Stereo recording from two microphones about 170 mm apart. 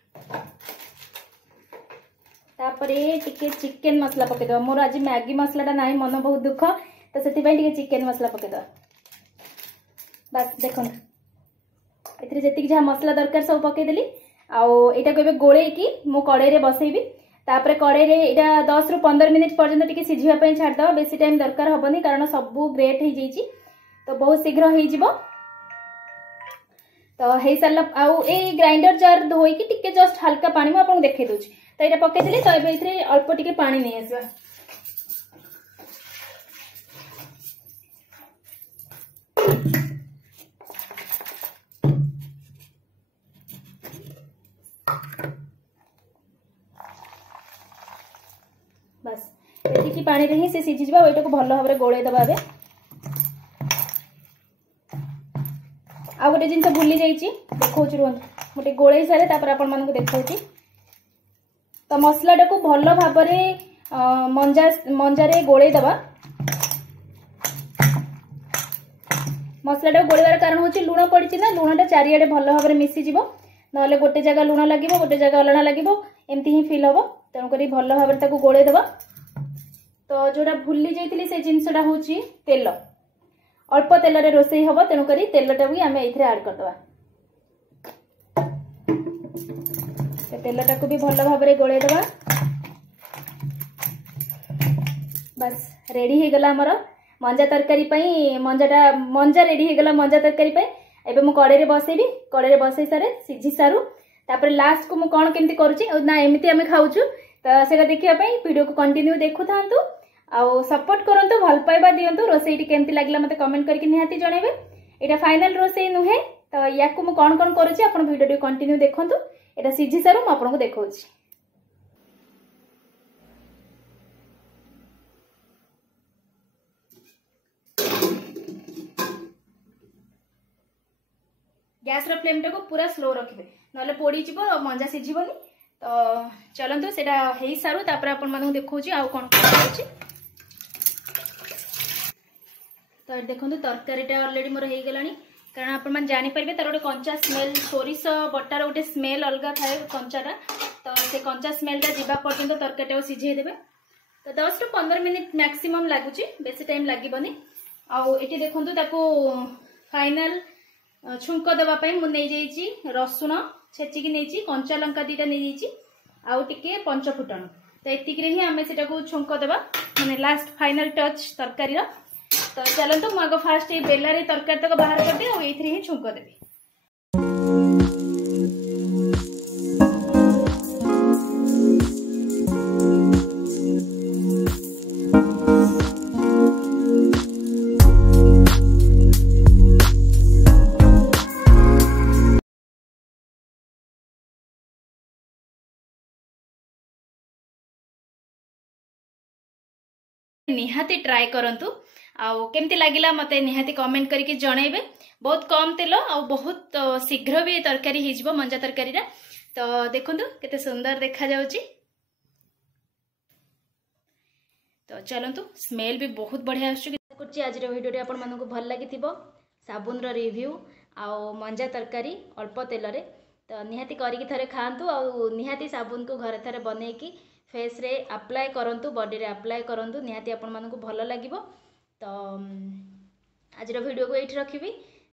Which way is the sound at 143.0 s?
25° left (ahead or behind).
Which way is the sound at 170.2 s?
Centre (ahead or behind).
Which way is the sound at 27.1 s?
Centre (ahead or behind).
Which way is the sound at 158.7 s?
25° left (ahead or behind).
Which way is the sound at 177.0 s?
Centre (ahead or behind).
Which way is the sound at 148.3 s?
5° left (ahead or behind).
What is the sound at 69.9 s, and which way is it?
A woman's voice, 5° right (ahead or behind).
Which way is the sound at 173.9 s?
20° left (ahead or behind).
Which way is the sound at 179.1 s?
Centre (ahead or behind).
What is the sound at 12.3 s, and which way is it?
A woman's voice, 5° right (ahead or behind).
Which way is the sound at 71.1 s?
5° right (ahead or behind).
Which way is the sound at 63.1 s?
10° right (ahead or behind).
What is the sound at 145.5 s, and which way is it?
A woman's voice, 5° right (ahead or behind).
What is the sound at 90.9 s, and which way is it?
Speech, centre (ahead or behind).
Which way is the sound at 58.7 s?
Centre (ahead or behind).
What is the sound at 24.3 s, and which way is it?
A woman's voice, centre (ahead or behind).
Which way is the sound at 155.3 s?
30° left (ahead or behind).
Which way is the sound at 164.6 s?
25° left (ahead or behind).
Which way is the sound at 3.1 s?
Centre (ahead or behind).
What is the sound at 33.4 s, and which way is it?
A woman's voice, 5° right (ahead or behind).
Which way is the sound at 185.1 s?
Centre (ahead or behind).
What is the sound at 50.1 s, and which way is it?
A woman's voice, 5° right (ahead or behind).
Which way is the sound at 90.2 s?
5° right (ahead or behind).